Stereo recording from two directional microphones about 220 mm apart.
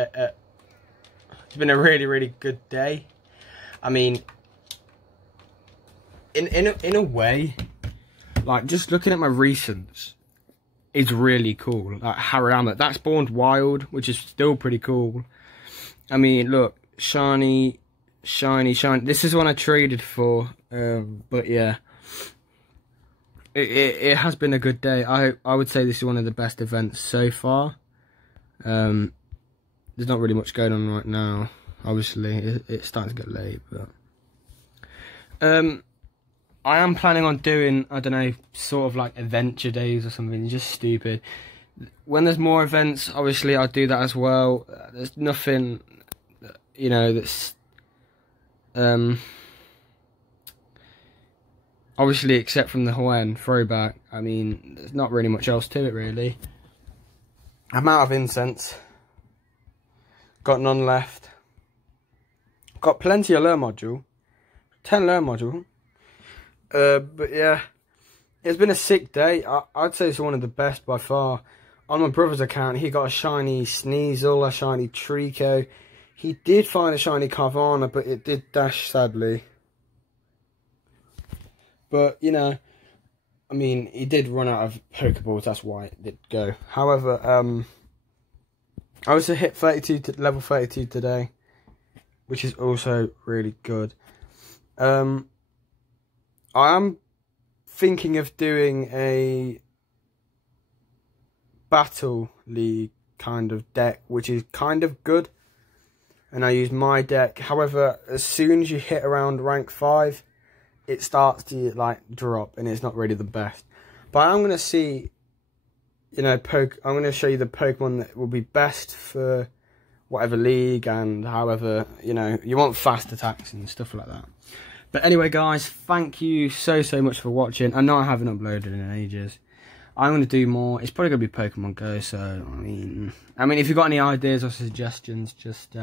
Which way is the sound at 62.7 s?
10° left (ahead or behind).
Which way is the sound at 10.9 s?
10° left (ahead or behind).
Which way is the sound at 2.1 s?
40° left (ahead or behind).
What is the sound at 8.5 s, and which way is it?
Speech, 20° left (ahead or behind).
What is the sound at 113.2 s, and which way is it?
Speech, 5° left (ahead or behind).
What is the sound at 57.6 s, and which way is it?
Speech, 20° left (ahead or behind).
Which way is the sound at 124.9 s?
20° left (ahead or behind).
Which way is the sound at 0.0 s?
35° left (ahead or behind).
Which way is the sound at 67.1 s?
10° left (ahead or behind).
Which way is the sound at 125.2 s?
10° left (ahead or behind).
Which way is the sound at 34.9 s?
15° left (ahead or behind).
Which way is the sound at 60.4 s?
10° left (ahead or behind).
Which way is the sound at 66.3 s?
35° left (ahead or behind).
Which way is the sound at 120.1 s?
5° left (ahead or behind).